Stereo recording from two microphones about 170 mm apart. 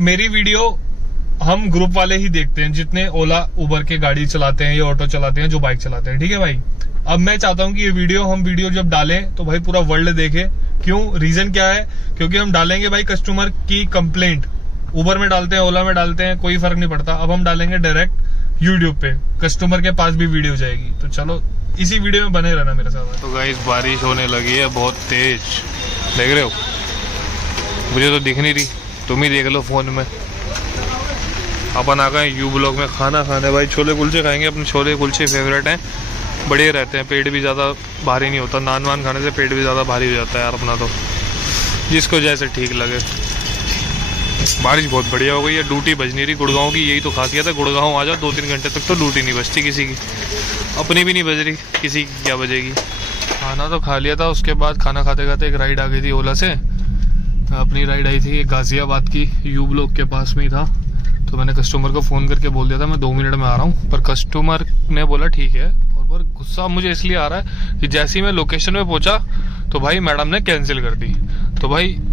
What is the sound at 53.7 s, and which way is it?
Speech, 5° right (ahead or behind).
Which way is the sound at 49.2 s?
5° right (ahead or behind).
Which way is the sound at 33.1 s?
25° right (ahead or behind).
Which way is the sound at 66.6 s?
15° left (ahead or behind).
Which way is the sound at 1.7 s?
5° right (ahead or behind).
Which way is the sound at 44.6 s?
10° left (ahead or behind).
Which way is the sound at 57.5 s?
30° left (ahead or behind).